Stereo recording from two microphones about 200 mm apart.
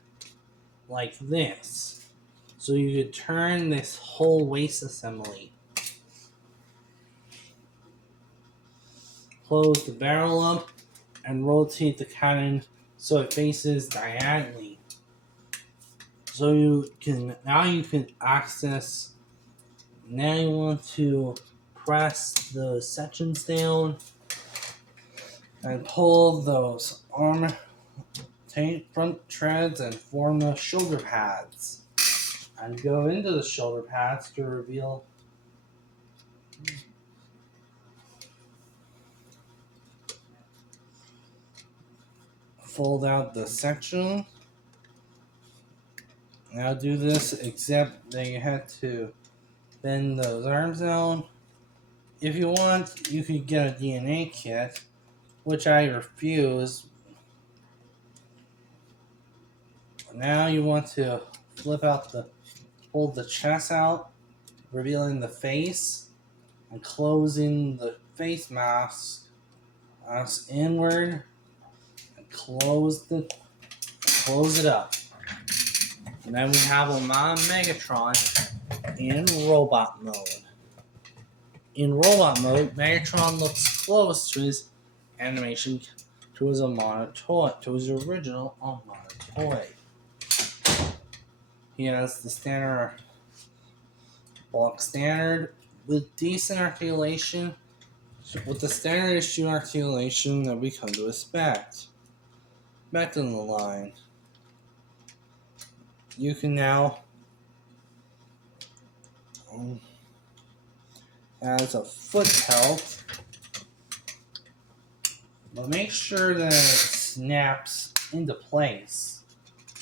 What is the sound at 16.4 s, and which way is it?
Speech, 30° right (ahead or behind).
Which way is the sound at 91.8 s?
55° right (ahead or behind).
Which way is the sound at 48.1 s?
45° right (ahead or behind).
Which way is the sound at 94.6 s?
55° right (ahead or behind).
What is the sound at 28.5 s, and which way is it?
Speech, 45° right (ahead or behind).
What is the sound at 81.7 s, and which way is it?
Cutlery, 35° right (ahead or behind).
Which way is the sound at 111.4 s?
60° right (ahead or behind).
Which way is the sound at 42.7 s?
45° right (ahead or behind).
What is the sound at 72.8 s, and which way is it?
Speech, 45° right (ahead or behind).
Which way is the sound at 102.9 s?
60° right (ahead or behind).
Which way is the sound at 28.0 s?
45° right (ahead or behind).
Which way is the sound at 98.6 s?
55° right (ahead or behind).